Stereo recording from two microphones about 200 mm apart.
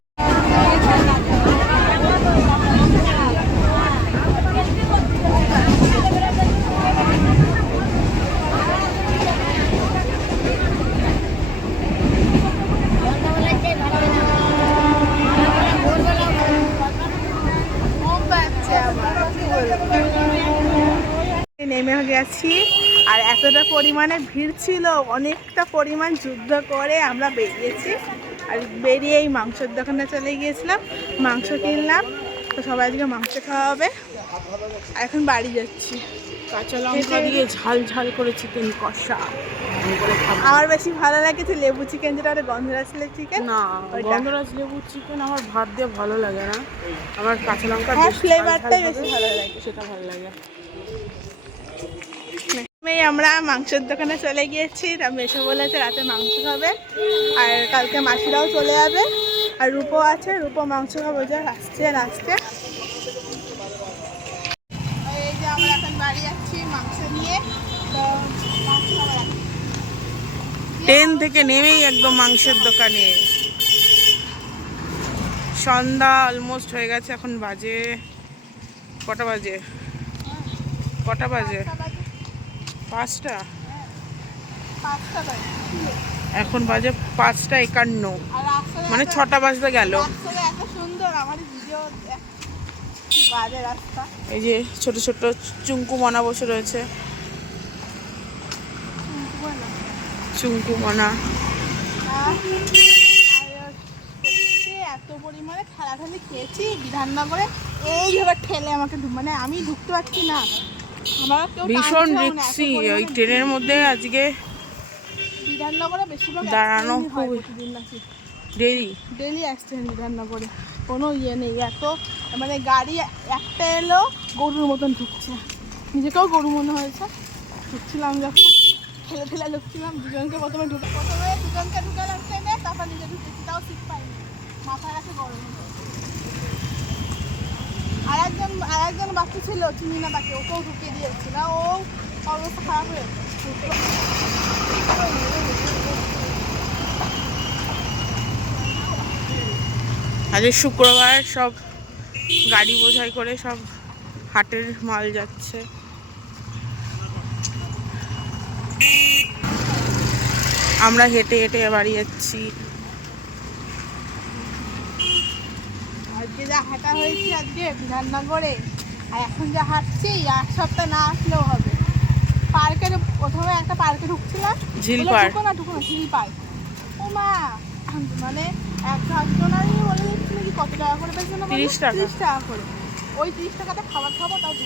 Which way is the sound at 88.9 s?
20° right (ahead or behind).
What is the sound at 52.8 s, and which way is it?
Speech, 5° left (ahead or behind).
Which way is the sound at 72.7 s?
Centre (ahead or behind).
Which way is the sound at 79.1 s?
5° right (ahead or behind).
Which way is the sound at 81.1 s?
5° right (ahead or behind).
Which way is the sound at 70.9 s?
15° right (ahead or behind).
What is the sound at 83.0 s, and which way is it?
Speech, 5° right (ahead or behind).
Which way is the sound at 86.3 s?
10° right (ahead or behind).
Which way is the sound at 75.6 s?
10° right (ahead or behind).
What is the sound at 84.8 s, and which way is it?
Speech, 15° left (ahead or behind).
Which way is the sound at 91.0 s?
30° left (ahead or behind).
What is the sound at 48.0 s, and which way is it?
Speech, 30° left (ahead or behind).